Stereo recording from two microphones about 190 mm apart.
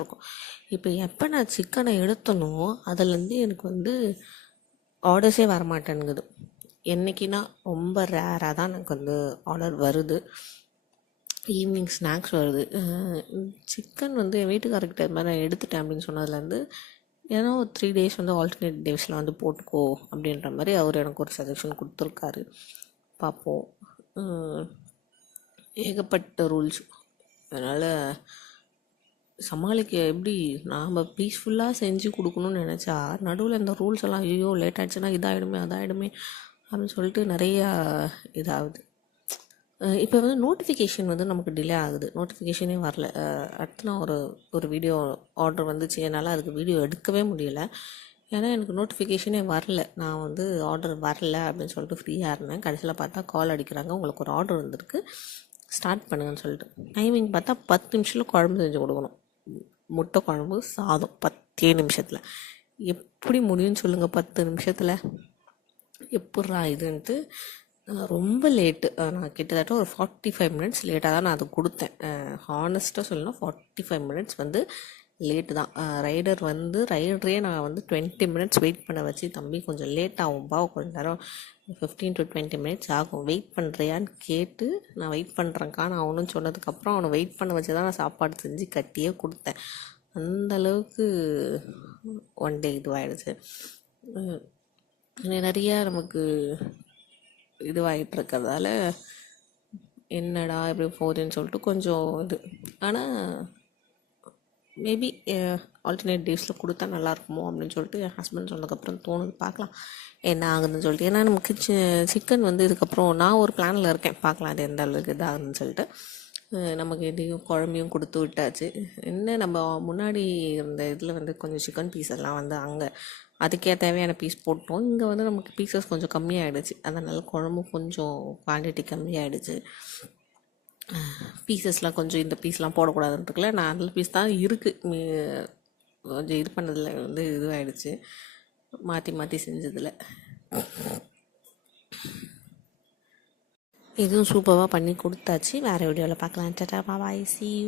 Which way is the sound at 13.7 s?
40° left (ahead or behind).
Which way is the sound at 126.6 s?
40° left (ahead or behind).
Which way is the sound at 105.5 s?
35° left (ahead or behind).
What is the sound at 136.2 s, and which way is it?
Speech, 40° left (ahead or behind).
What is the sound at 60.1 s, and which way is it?
Speech, 40° left (ahead or behind).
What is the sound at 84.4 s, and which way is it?
Speech, 35° left (ahead or behind).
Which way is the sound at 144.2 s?
45° left (ahead or behind).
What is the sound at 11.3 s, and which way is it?
Speech, 35° left (ahead or behind).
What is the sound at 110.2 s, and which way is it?
Speech, 45° left (ahead or behind).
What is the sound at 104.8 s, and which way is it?
Speech, 35° left (ahead or behind).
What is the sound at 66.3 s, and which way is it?
Speech, 35° left (ahead or behind).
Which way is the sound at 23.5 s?
35° left (ahead or behind).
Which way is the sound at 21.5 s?
40° left (ahead or behind).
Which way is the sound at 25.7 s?
35° left (ahead or behind).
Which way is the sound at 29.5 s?
35° left (ahead or behind).